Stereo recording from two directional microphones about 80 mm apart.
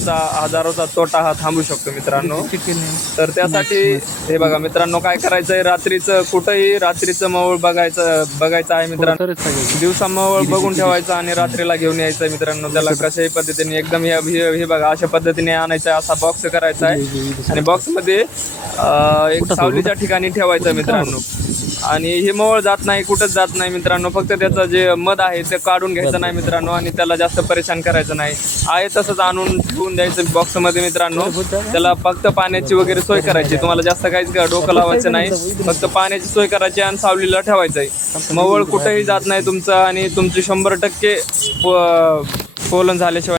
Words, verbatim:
हजारोचा तोटा हा थांबू शकतो मित्रांनो. तर त्यासाठी हे बघा मित्रांनो, काय करायचंय, रात्रीचं कुठंही रात्रीचं मवळ बघायचं बघायचं आहे मित्रांनो. दिवसा मवळ बघून ठेवायचं आणि रात्रीला घेऊन यायचं आहे मित्रांनो. त्याला कशाही पद्धतीने एकदम हे बघा अशा पद्धतीने आणायचं, असा बॉक्स करायचा आहे आणि बॉक्स मध्ये एक सावलीच्या ठिकाणी ठेवायचं मित्रांनो. आणि हे मवळ जात नाही, कुठंच जात नाही मित्रांनो. फक्त त्याचं जे मध आहे ते काढून घ्यायचं नाही मित्रांनो आणि त्याला जास्त परेशान करायचं नाही. आहे तसंच आणून ठेवून द्यायचं बॉक्समध्ये मित्रांनो. त्याला फक्त पाण्याची वगैरे सोय करायची, तुम्हाला जास्त काहीच डोकं लावायचं नाही, फक्त पाण्याची सोय करायची आणि सावलीला ठेवायचं आहे. मवळ कुठेही जात नाही तुमचं आणि तुमची शंभर टक्के पोलन झाल्याशिवाय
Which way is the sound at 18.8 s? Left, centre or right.
Left.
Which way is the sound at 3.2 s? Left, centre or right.
Left.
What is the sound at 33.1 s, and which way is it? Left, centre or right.
Speech, left.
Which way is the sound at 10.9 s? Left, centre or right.
Left.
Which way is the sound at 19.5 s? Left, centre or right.
Left.